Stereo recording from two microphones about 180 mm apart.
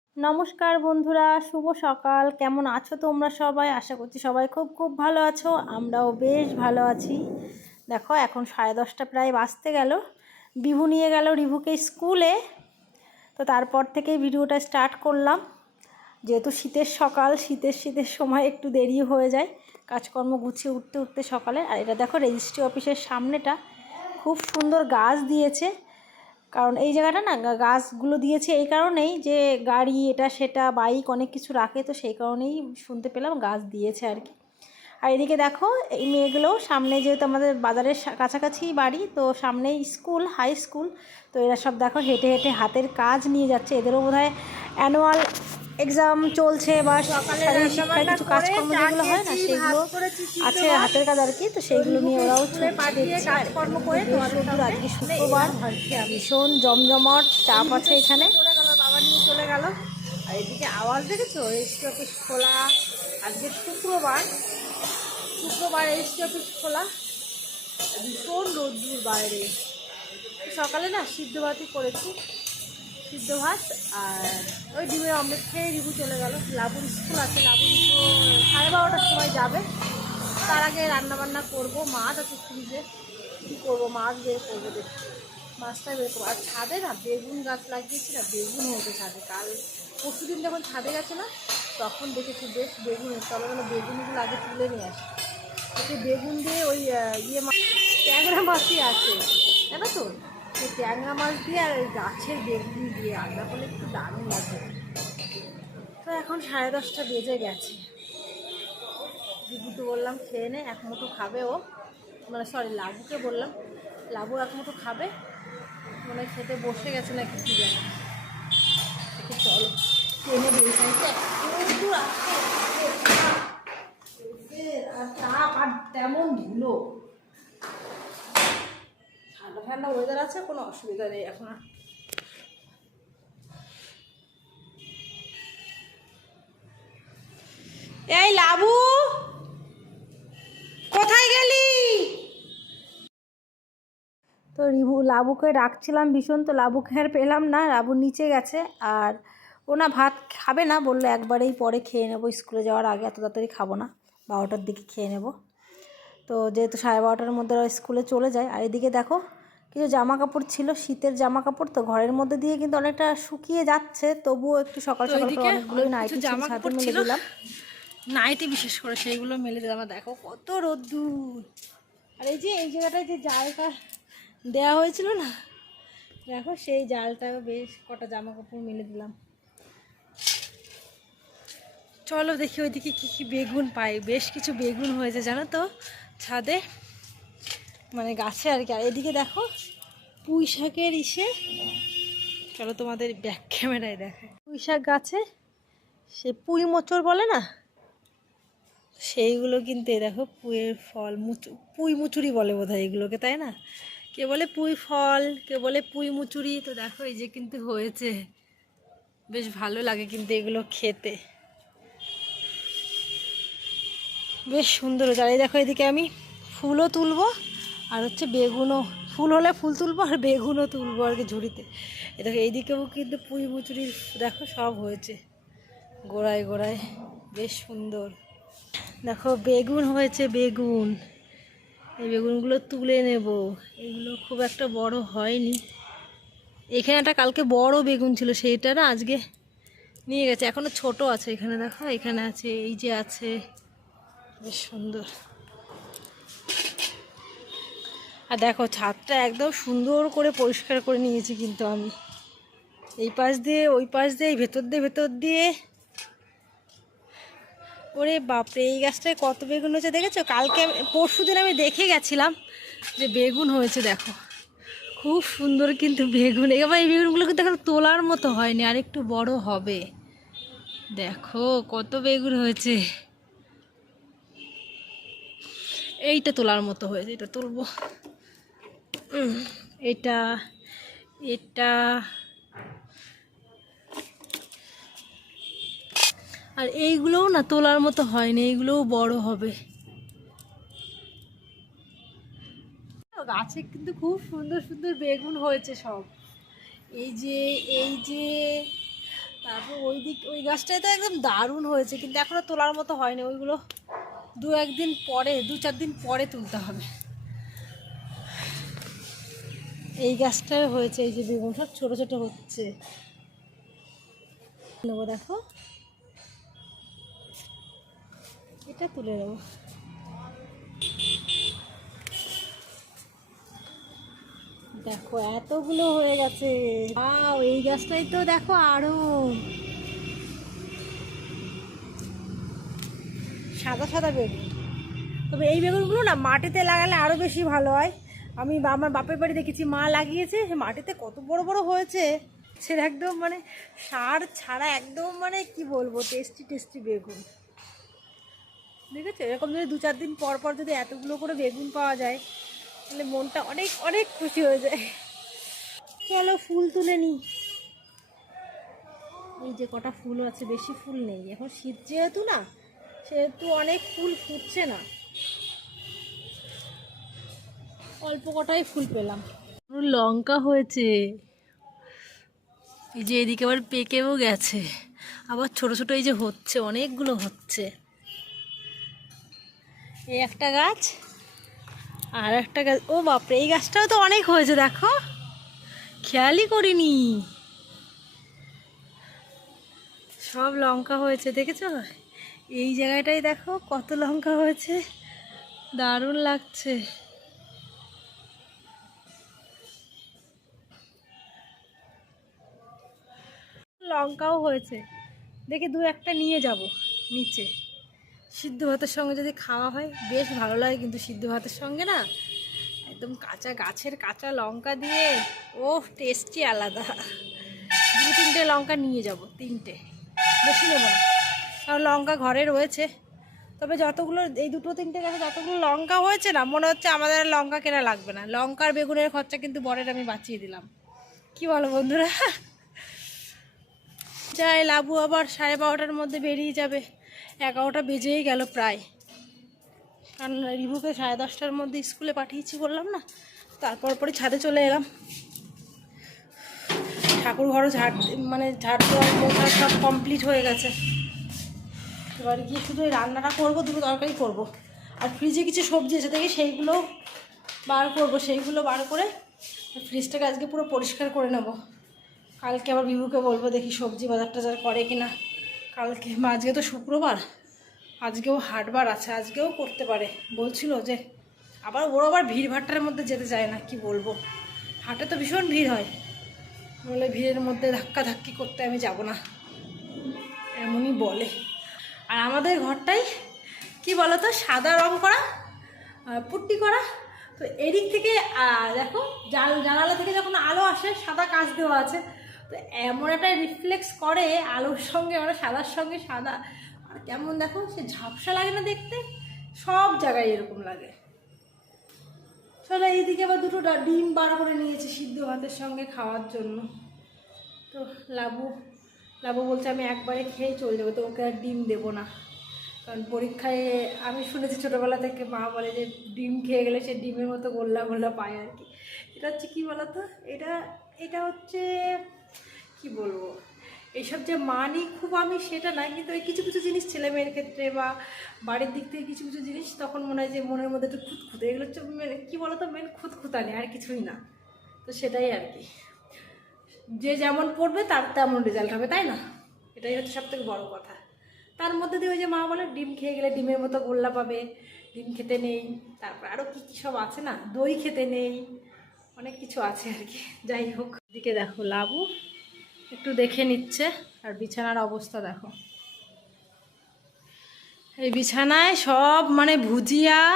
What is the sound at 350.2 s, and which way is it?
Speech, 10° right (ahead or behind).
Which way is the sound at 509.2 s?
5° right (ahead or behind).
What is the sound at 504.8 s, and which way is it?
A woman's voice, 15° right (ahead or behind).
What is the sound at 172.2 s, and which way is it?
Speech, 50° left (ahead or behind).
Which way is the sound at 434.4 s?
5° left (ahead or behind).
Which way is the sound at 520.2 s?
5° right (ahead or behind).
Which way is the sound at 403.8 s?
5° left (ahead or behind).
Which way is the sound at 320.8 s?
35° left (ahead or behind).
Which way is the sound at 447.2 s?
5° right (ahead or behind).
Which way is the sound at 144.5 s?
20° left (ahead or behind).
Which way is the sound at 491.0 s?
5° right (ahead or behind).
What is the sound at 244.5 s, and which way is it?
Speech, centre (ahead or behind).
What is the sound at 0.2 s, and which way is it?
Speech, 5° left (ahead or behind).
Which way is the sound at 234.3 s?
10° left (ahead or behind).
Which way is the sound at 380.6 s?
15° right (ahead or behind).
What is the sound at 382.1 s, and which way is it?
A woman's voice, centre (ahead or behind).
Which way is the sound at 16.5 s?
10° left (ahead or behind).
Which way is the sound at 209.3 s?
5° left (ahead or behind).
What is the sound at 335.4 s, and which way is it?
A woman's voice, centre (ahead or behind).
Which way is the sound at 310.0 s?
10° left (ahead or behind).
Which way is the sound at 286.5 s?
15° left (ahead or behind).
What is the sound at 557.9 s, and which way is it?
A woman's voice, 5° right (ahead or behind).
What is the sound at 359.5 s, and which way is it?
Speech, 40° right (ahead or behind).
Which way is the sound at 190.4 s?
30° left (ahead or behind).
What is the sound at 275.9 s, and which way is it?
Speech, centre (ahead or behind).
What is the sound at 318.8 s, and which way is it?
Speech, 35° right (ahead or behind).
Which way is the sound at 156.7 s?
10° left (ahead or behind).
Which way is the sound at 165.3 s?
25° left (ahead or behind).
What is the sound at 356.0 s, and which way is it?
Speech, 40° right (ahead or behind).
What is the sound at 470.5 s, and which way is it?
A woman's voice, centre (ahead or behind).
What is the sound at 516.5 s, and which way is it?
A woman's voice, 5° right (ahead or behind).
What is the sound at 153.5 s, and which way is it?
Speech, 5° right (ahead or behind).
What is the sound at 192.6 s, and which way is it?
Speech, 5° left (ahead or behind).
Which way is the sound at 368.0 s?
35° right (ahead or behind).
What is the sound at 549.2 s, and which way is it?
A woman's voice, 5° right (ahead or behind).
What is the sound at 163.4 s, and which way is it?
A woman's voice, 10° left (ahead or behind).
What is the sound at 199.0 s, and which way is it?
Speech, centre (ahead or behind).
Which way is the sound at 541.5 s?
10° right (ahead or behind).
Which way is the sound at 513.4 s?
10° right (ahead or behind).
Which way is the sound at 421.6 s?
Centre (ahead or behind).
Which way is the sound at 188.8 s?
15° left (ahead or behind).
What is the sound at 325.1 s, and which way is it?
Speech, 30° right (ahead or behind).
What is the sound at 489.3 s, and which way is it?
A woman's voice, 20° right (ahead or behind).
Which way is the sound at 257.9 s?
Centre (ahead or behind).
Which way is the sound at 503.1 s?
25° right (ahead or behind).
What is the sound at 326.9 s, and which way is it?
A woman's voice, 40° right (ahead or behind).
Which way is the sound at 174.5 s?
20° left (ahead or behind).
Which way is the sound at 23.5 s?
5° left (ahead or behind).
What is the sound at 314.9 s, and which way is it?
Speech, 35° right (ahead or behind).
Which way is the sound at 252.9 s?
20° right (ahead or behind).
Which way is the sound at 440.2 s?
Centre (ahead or behind).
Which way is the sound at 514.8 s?
5° right (ahead or behind).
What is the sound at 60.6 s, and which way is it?
Speech, centre (ahead or behind).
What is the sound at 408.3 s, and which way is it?
A woman's voice, 20° left (ahead or behind).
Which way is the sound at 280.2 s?
10° left (ahead or behind).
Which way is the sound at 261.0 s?
10° left (ahead or behind).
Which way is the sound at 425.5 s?
Centre (ahead or behind).